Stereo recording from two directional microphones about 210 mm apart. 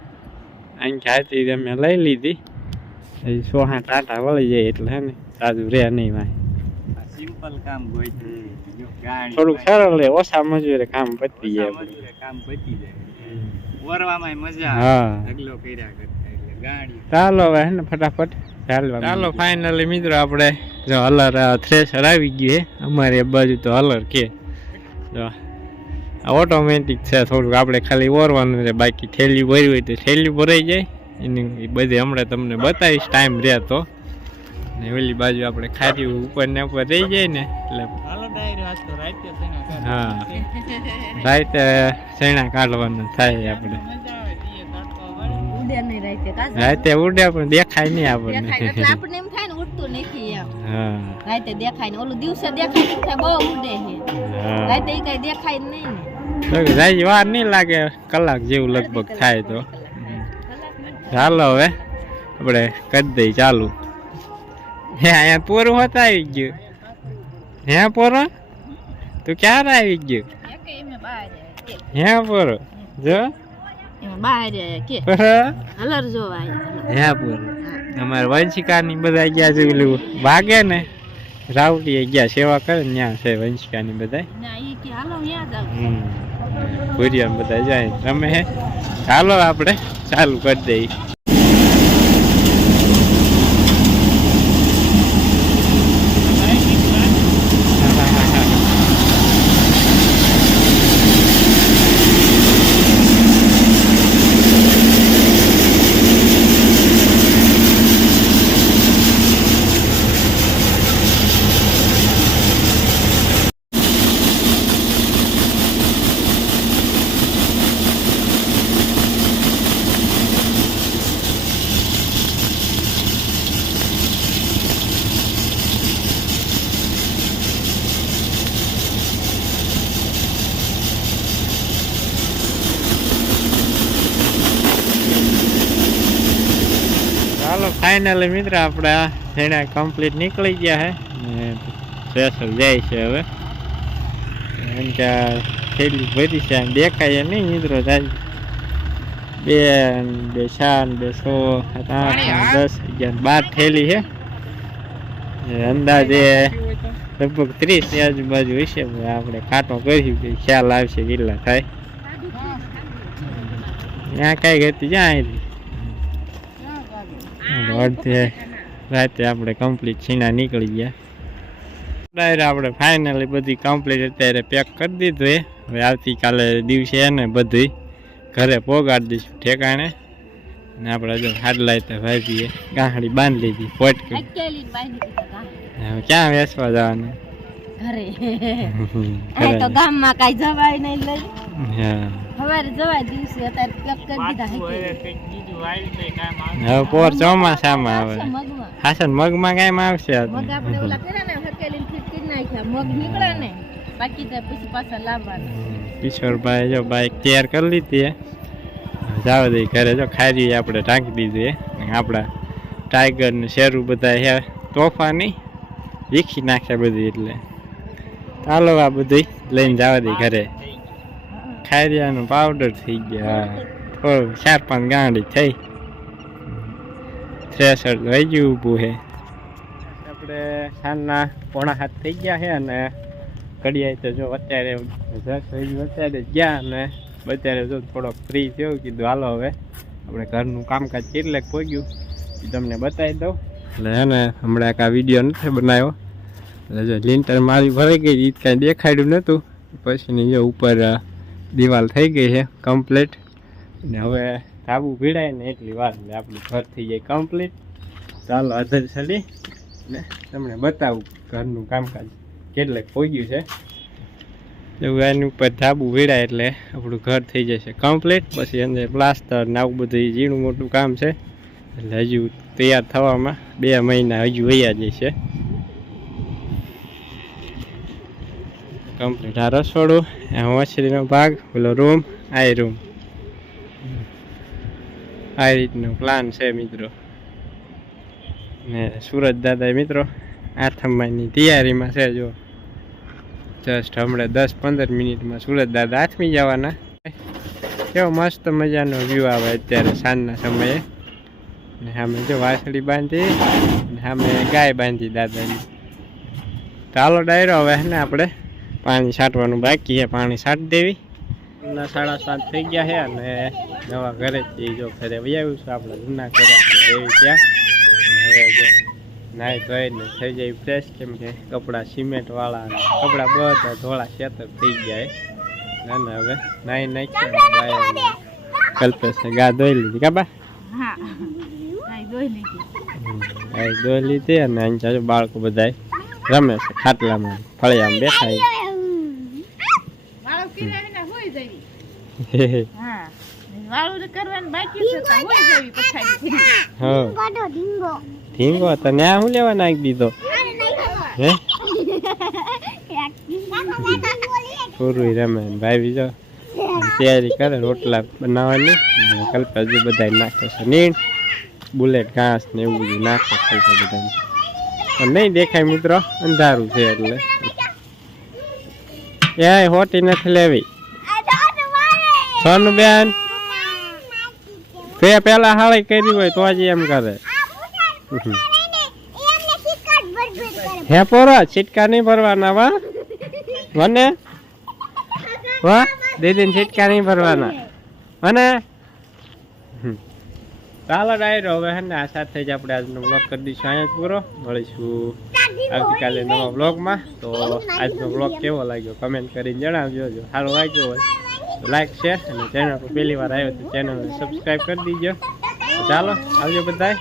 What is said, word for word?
અહીં ખાતી અમે લઈ લીધી સો હાથ આટા વળી જાય એટલે હે ને તાજું રહે નહીં ભાઈ સિમ્પલ કામ હોય થોડુંક સરળ રહે ઓછા મજૂરે કામ પતી જાય કામ પતી જાય વરવામાં મજા આવે ઢગલો કર્યા કરતા એટલે ગાડી ચાલો હવે હે ને ફટાફટ ચાલવા ચાલો ફાઇનલી મિત્રો આપણે જો હલર થ્રેશર આવી ગયું હે અમારે બાજુ તો હલર કે જો ઓટોમેટિક છે થોડુંક આપણે ખાલી ઓરવાનું છે બાકી થેલી ભરી હોય તો થેલી ભરાઈ જાય એની બધી હમણાં તમને બતાવીશ ટાઈમ રહે તો ને ઓલી બાજુ આપણે ખાલી ઉપર ને ઉપર રહી જાય ને એટલે હા રાતે સૈણા કાઢવાનું થાય આપણે રાતે ઉડે પણ દેખાય નહીં આપણને આપણને એમ થાય ને ઉડતું નથી એમ હા રાતે દેખાય ને ઓલું દિવસે દેખાય ને બહુ ઉડે છે રાતે કઈ દેખાય નહીં ને જાય વાર નહીં લાગે કલાક જેવું લગભગ થાય તો ચાલો હવે આપણે કરી દઈ ચાલુ હે અહીંયા પોરું હોત આવી ગયું હે પોરો તું ક્યારે આવી ગયું હે પોરો જો અમારે વંશિકાની બધા ગયા છે પેલું વાગે ને રાવટી ગયા સેવા કરે ને ત્યાં છે વંશિકાની બધા હમ ભૂરિયા બધા જાય રમે હે ચાલો આપણે ચાલુ કરી દઈએ ફાઇનલી મિત્ર આપણે જેને કમ્પ્લીટ નીકળી ગયા છે સ્પેશલ જાય છે હવે એમ કે થેલી ભરી છે દેખાય નહીં મિત્રો થાય બે બે ચાર બે સો આઠ દસ અગિયાર બાર થેલી છે અંદાજે લગભગ ત્રીસ આજુબાજુ હશે આપણે કાંટો કરી ખ્યાલ આવશે કેટલા થાય ત્યાં કઈ હતી જ્યાં અડધે રાતે આપણે કમ્પ્લીટ છીના નીકળી ગયા ડાયરેક્ટ આપણે ફાઇનલી બધી કમ્પ્લીટ અત્યારે પેક કરી દીધું એ હવે આવતીકાલે દિવસે એને બધી ઘરે પોગાડી દઈશું ઠેકાણે ને આપણે જો હાડલાઈ તો ભાઈ ગાંહડી બાંધી લીધી પોટકી ક્યાં વેચવા જવાનું ઘરે તો ગામમાં કઈ જવાય નહીં લઈ હા હવે જવાય દિવસે અત્યારે પેક કરી દીધા હવે પોર ચોમાસામાં આવે હાસન મગમાં કાંઈ આવશે મગ આપણે ઓલા કર્યા ને હકેલીને ફિટ કરી નાખ્યા મગ નીકળે ને બાકી તો પછી પાછા લાવવાના કિશોરભાઈ જો બાઈક તૈયાર કરી લીધી જાવ દઈ ઘરે જો ખારી આપણે ટાંકી દીધી આપણા ટાઈગર ને શેરું બધા હે તોફાની વીખી નાખ્યા બધી એટલે હાલો આ બધું લઈને જવા દે ઘરે. ખારિયાનો પાવડર થઈ ગયા, થોડું ચાર પાંચ ગાંડી થઈ, થ્રેસર રહી ગયું ઊભું છે. આપણે સાંજના પોણા હાથ થઈ ગયા છે અને ઘડિયાળ તો જો અત્યારે અત્યારે ગયા અને અત્યારે જો થોડોક ફ્રી થયો, કીધું હાલો હવે આપણે ઘરનું કામકાજ કેટલેક પહોંચ્યું એ તમને બતાવી દઉં. એટલે હે ને હમણાં એક આ વિડીયો નથી બનાવ્યો, એટલે જો લિન્ટર મારી ભરાઈ ગઈ, એ કાંઈ દેખાડ્યું નહોતું. પછીની જો ઉપર દિવાલ થઈ ગઈ છે કમ્પ્લીટ, અને હવે ધાબુ ભીડાય ને એટલી વાર એટલે આપણું ઘર થઈ જાય કમ્પ્લીટ. ચાલો અધર ચડી ને તમને બતાવું ઘરનું કામકાજ કેટલેક પહોંચ્યું છે. એવું એની ઉપર ધાબુ ભીડાય એટલે આપણું ઘર થઈ જશે કમ્પ્લીટ. પછી અંદર પ્લાસ્ટર ને આવું બધું ઝીણું મોટું કામ છે, એટલે હજુ તૈયાર થવામાં બે મહિના હજુ વયા જશે કમ્પ્લીટ. આ રસોડું, આ મછલીનો ભાગ, પેલો રૂમ, આ રૂમ, આ રીતનો પ્લાન છે મિત્રો. ને સુરજ દાદા મિત્રો આથમવાની તૈયારીમાં છે. જો જસ્ટ હમણાં દસ પંદર મિનિટમાં સુરજ દાદા આથમી જવાના. કેવો મસ્ત મજાનો વ્યૂ આવે અત્યારે સાંજના સમયે. ને સામે જો વાસળી બાંધી ને સામે ગાય બાંધી દાદાની. ચાલો ડાયરો હવે ને આપણે પાણી છાંટવાનું બાકી છે, પાણી છાંટી દેવી. ના સાડા સાત થઈ ગયા છે અને નવા ઘરે જો ઘરે વયાવ્યું છે આપણે જૂના ઘરે આપણે જેવી ત્યાં. હવે જો નાહી ધોઈને થઈ જાય ફ્રેશ, કેમ કે કપડાં સિમેન્ટવાળા અને કપડાં બધા ધોળા શેતર થઈ જાય. ના ના હવે નાહી નાખીએ, કલ્પેશ ગા ધોઈ લીધી કાબા, ધોઈ લીધી. અને અહીં બાળકો બધા રમે છે ખાટલામાં, ફળિયામાં બેઠા. ઢીંગો તને આ શું લેવા નાખી દીધો હે? પૂરું રમે ભાઈ બીજો તૈયારી કરે રોટલા બનાવવાની. કલ્પેશ બધા નાખે છે નીણ, બુલેટ ઘાસ ને એવું બધું નાખે છે બધા, પણ નહીં દેખાય મિત્રો, અંધારું છે એટલે. એ હોટી નથી લેવી સોનું બેન, તે પેલા હાળી કરી હોય તો જ એમ કરે. હે પોરો છીટકા નહીં ભરવાના વા મને, વાહ દીદી છીટકા નહીં ભરવાના મને. ચાલો ડાયરો હવે હે ને આ સાથે જ આપણે આજનો બ્લોગ કરી દઈશું અહીંયા પૂરો. મળીશું આવતીકાલે નવા બ્લોગમાં. તો આજનો બ્લોગ કેવો લાગ્યો કમેન્ટ કરીને જણાવજો. જો સારો લાગ્યો હોય તો લાઈક શેર, અને ચેનલ પર પહેલી વાર આવ્યો તો ચેનલને સબસ્ક્રાઈબ કરી દીજો. ચાલો આવજો બધાય.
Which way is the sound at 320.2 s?
Centre (ahead or behind).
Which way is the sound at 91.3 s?
40° right (ahead or behind).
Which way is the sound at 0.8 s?
Centre (ahead or behind).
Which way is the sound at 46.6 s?
5° left (ahead or behind).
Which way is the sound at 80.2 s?
Centre (ahead or behind).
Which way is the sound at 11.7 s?
15° left (ahead or behind).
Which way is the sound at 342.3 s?
5° left (ahead or behind).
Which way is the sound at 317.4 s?
40° right (ahead or behind).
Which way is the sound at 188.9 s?
15° right (ahead or behind).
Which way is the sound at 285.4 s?
Centre (ahead or behind).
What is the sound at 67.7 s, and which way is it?
Speech, 5° left (ahead or behind).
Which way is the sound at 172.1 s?
Centre (ahead or behind).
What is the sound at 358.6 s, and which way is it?
Speech, 50° left (ahead or behind).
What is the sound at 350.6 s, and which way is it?
Children playing, 50° left (ahead or behind).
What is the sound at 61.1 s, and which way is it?
Speech, centre (ahead or behind).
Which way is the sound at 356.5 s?
10° left (ahead or behind).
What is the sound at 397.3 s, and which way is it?
Speech, 20° left (ahead or behind).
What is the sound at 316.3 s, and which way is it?
Speech, 35° right (ahead or behind).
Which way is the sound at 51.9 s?
30° left (ahead or behind).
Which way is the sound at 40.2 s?
35° left (ahead or behind).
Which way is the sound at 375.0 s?
Centre (ahead or behind).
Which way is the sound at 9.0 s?
15° left (ahead or behind).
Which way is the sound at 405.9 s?
Centre (ahead or behind).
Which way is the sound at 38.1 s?
15° left (ahead or behind).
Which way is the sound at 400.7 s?
25° left (ahead or behind).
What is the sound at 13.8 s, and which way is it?
Speech, 25° left (ahead or behind).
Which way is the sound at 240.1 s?
5° right (ahead or behind).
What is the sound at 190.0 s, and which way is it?
Speech, 35° left (ahead or behind).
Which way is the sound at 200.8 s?
45° right (ahead or behind).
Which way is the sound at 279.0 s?
Centre (ahead or behind).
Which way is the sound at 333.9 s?
Centre (ahead or behind).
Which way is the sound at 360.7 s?
Centre (ahead or behind).